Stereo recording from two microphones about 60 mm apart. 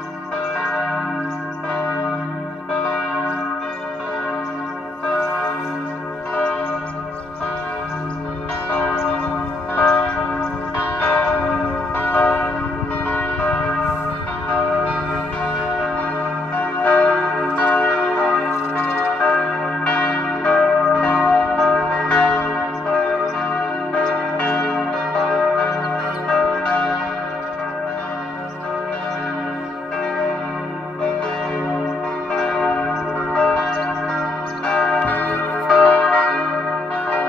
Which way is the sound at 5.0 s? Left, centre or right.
Left.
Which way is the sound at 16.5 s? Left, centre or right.
Left.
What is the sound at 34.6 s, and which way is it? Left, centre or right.
Church bell, centre.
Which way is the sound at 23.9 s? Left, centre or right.
Left.